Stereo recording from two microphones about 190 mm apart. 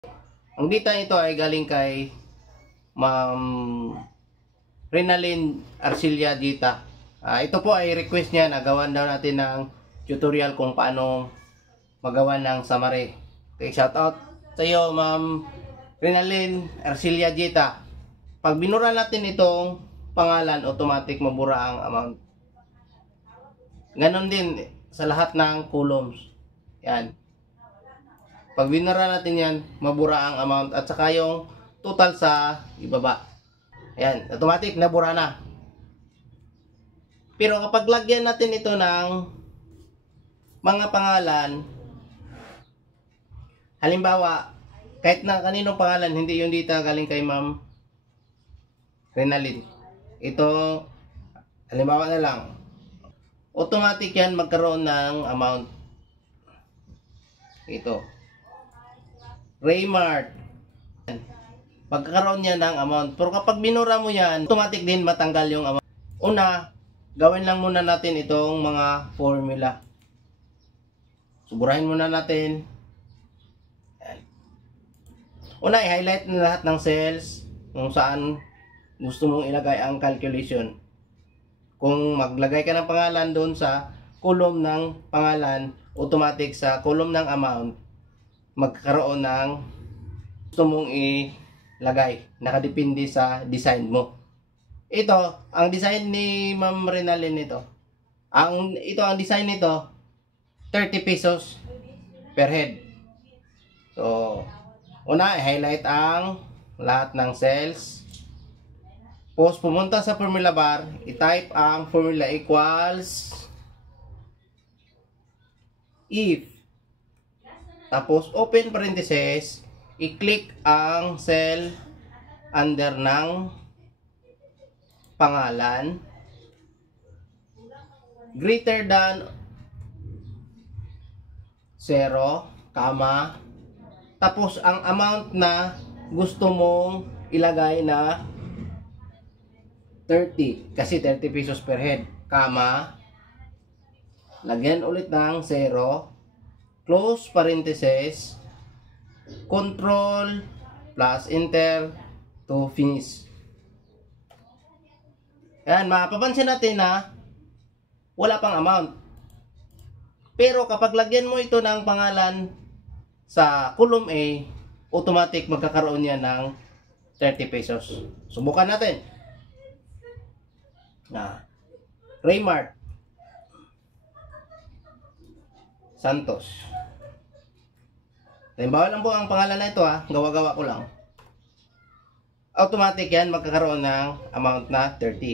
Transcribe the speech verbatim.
Ang dita ito ay galing kay Ma'am Renalyn Arcilia Dita. Uh, ito po ay request niya na gawan daw natin ng tutorial kung paano magawa ng samare. Okay, shout out sa iyo Ma'am Renalyn Arcilia Dita. Pag binura natin itong pangalan, automatic mabura ang amount. Ganon din sa lahat ng columns. Yan. Pag binura natin yan, mabura ang amount at saka yung total sa ibaba. Ayan, automatic nabura na. Pero kapag lagyan natin ito ng mga pangalan, halimbawa, kahit na kaninong pangalan, hindi yung dita galing kay Ma'am Renalyn. Ito, halimbawa na lang, automatic yan magkaroon ng amount. Ito. Raymart. Pagkakaroon niya ng amount. Pero kapag binura mo yan, automatic din matanggal yung amount. Una, gawin lang muna natin itong mga formula. Suburahin muna natin. Ayan. Una, i-highlight na lahat ng cells kung saan gusto mong ilagay ang calculation. Kung maglagay ka ng pangalan doon sa column ng pangalan, automatic sa column ng amount, magkakaroon ng gusto mong ilagay. Nakadepende sa design mo. Ito, ang design ni Ma'am Renalyn nito. Ang, ito, ang design nito, thirty pesos per head. So, una, i-highlight ang lahat ng cells. Tapos, pumunta sa formula bar, i-type ang formula equals if. Tapos, open parenthesis, i-click ang cell under ng pangalan greater than zero, comma, tapos ang amount na gusto mong ilagay na thirty, kasi thirty pesos per head, comma, lagyan ulit ng zero, close parenthesis, control plus enter to finish. Yan, mapapansin natin na wala pang amount. Pero kapag lagyan mo ito ng pangalan sa column A, automatic magkakaroon yan ng thirty pesos. Subukan natin. Na Raymart Santos. Halimbawa lang po ang pangalan na ito, ha. Gawa-gawa ko lang. Automatic yan magkakaroon ng amount na thirty.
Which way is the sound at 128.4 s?
45° left (ahead or behind).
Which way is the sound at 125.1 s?
40° left (ahead or behind).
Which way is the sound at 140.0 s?
45° left (ahead or behind).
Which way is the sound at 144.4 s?
45° left (ahead or behind).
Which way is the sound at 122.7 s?
40° left (ahead or behind).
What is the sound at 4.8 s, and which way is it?
Speech, 35° left (ahead or behind).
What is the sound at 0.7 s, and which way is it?
Speech, 40° left (ahead or behind).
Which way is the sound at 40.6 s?
40° left (ahead or behind).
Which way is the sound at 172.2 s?
40° left (ahead or behind).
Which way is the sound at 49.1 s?
40° left (ahead or behind).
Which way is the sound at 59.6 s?
40° left (ahead or behind).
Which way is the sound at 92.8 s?
40° left (ahead or behind).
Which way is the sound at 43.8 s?
40° left (ahead or behind).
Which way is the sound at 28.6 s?
40° left (ahead or behind).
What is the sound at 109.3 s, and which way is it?
Speech, 40° left (ahead or behind).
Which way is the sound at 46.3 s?
45° left (ahead or behind).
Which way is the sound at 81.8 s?
45° left (ahead or behind).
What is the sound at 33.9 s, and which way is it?
A man's voice, 40° left (ahead or behind).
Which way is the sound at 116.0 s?
40° left (ahead or behind).